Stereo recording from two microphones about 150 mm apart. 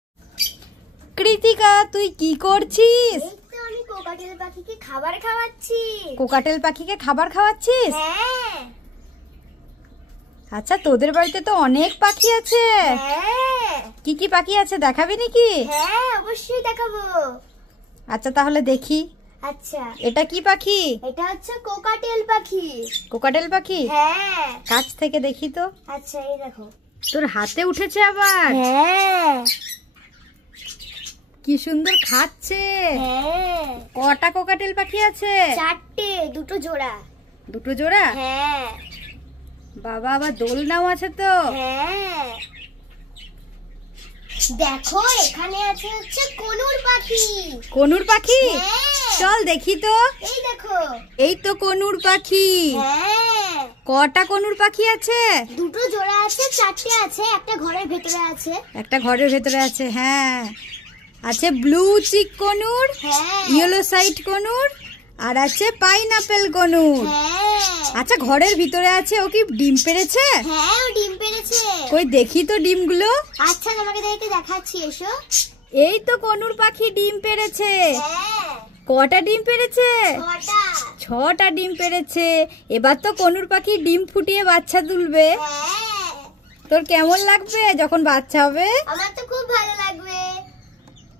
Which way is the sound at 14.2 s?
5° left (ahead or behind).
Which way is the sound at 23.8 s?
20° right (ahead or behind).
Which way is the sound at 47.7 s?
5° left (ahead or behind).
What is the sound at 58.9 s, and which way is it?
Speech, 15° left (ahead or behind).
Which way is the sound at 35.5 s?
10° right (ahead or behind).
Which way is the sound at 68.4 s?
10° left (ahead or behind).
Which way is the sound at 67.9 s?
10° left (ahead or behind).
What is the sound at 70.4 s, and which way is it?
A child's voice, 30° left (ahead or behind).